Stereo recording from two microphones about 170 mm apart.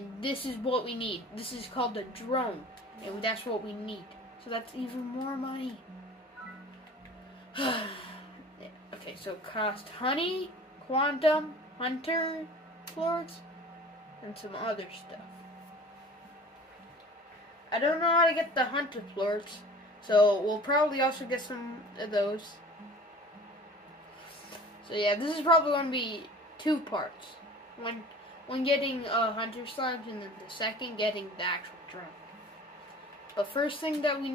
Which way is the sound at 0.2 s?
35° left (ahead or behind).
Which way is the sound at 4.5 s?
30° left (ahead or behind).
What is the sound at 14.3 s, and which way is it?
A woman's voice, 35° left (ahead or behind).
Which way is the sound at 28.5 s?
35° left (ahead or behind).